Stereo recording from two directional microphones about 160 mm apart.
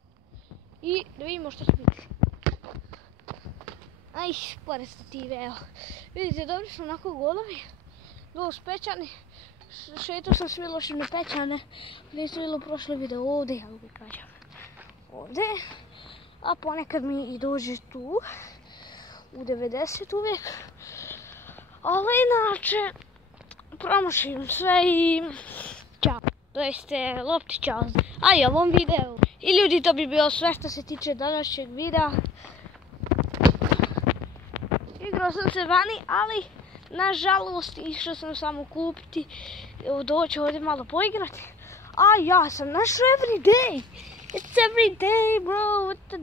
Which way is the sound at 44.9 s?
15° left (ahead or behind).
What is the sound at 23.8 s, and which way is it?
Speech, 10° left (ahead or behind).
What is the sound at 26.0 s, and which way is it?
Speech, 5° right (ahead or behind).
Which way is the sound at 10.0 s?
15° left (ahead or behind).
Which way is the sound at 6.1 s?
25° left (ahead or behind).